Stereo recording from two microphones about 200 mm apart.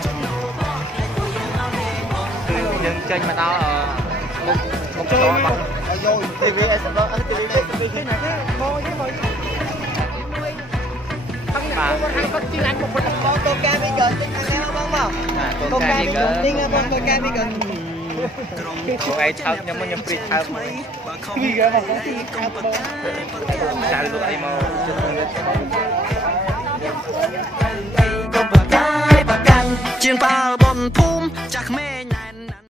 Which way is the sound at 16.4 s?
45° left (ahead or behind).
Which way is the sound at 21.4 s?
40° right (ahead or behind).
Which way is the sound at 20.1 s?
15° left (ahead or behind).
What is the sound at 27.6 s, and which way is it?
Music, centre (ahead or behind).